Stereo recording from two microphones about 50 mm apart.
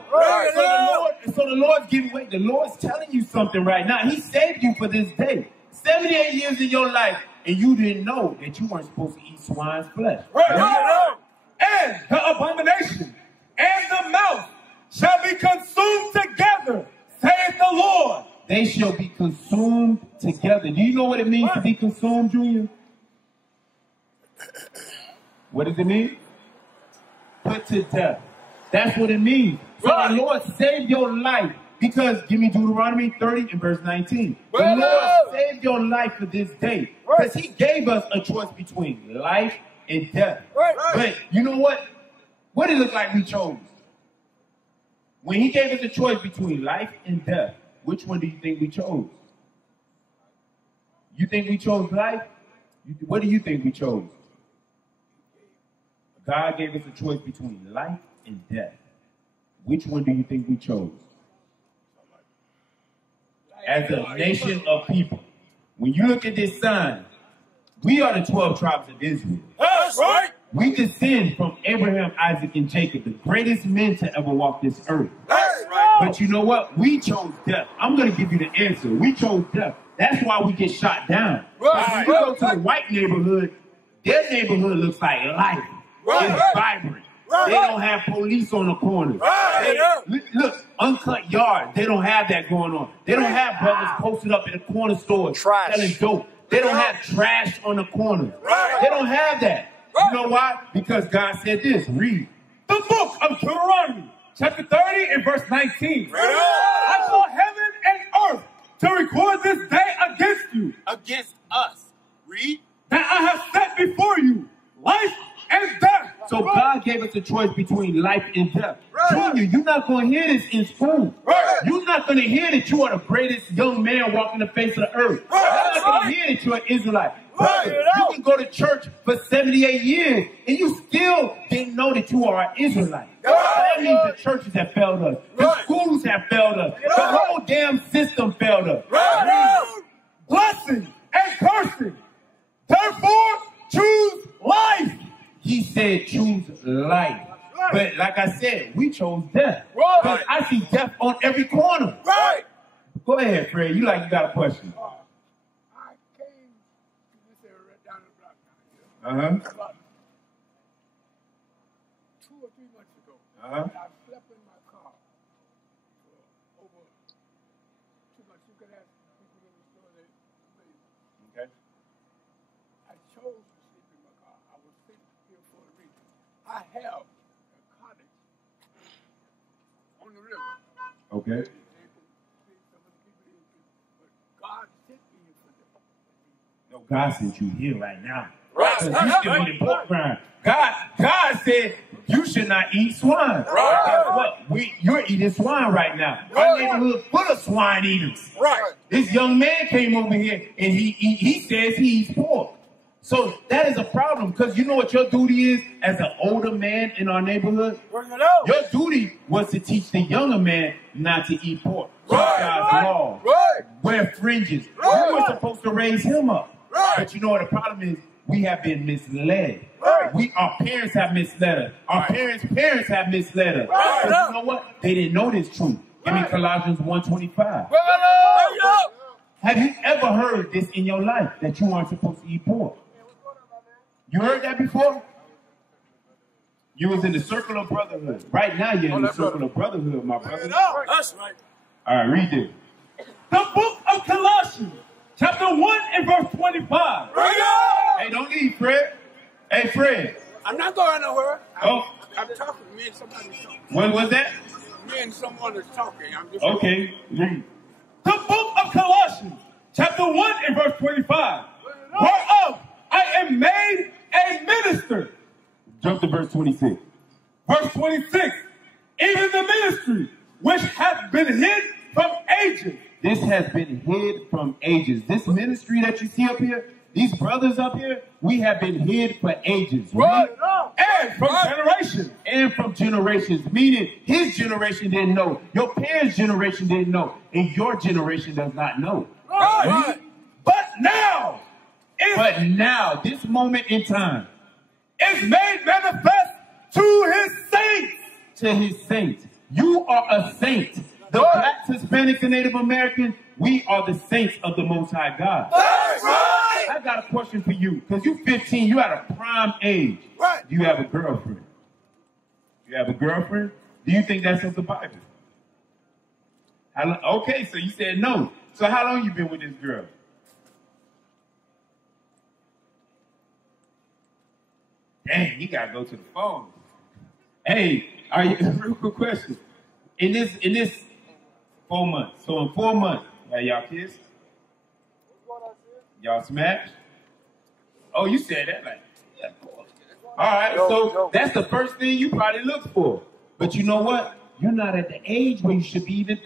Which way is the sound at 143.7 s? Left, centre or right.
Centre.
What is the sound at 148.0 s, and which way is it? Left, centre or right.
Speech, centre.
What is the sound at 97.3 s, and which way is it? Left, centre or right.
A man's voice, centre.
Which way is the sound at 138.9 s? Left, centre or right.
Right.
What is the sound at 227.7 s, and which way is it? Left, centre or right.
Speech, right.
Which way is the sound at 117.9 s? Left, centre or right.
Centre.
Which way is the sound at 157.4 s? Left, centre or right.
Centre.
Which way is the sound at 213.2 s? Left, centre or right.
Right.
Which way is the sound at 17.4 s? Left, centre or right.
Right.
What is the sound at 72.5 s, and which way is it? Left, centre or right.
A man's voice, centre.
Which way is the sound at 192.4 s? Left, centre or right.
Right.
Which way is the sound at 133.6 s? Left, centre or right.
Centre.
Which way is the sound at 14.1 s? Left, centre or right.
Centre.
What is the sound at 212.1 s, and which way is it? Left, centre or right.
A man's voice, right.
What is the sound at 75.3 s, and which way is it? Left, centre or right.
Battle cry, right.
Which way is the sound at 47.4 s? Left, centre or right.
Left.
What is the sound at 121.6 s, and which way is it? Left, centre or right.
A man's voice, centre.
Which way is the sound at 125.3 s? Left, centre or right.
Right.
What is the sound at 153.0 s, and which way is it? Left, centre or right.
A man's voice, centre.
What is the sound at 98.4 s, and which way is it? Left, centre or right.
A man's voice, right.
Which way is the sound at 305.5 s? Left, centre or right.
Right.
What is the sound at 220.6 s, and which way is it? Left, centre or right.
A man's voice, centre.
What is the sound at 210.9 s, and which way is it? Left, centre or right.
A man's voice, left.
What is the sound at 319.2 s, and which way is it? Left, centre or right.
A man's voice, centre.